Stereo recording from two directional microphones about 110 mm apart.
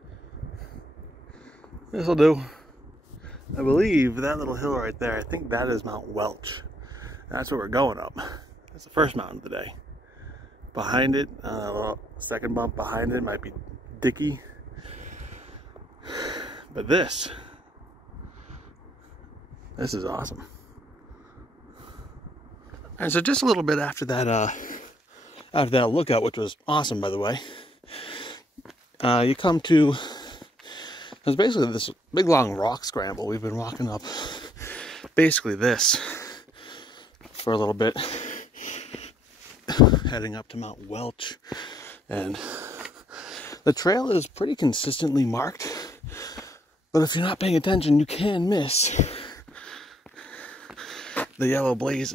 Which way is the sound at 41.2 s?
40° left (ahead or behind).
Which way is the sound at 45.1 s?
30° left (ahead or behind).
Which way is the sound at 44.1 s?
70° left (ahead or behind).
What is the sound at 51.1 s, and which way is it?
Speech, 15° left (ahead or behind).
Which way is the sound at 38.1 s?
85° left.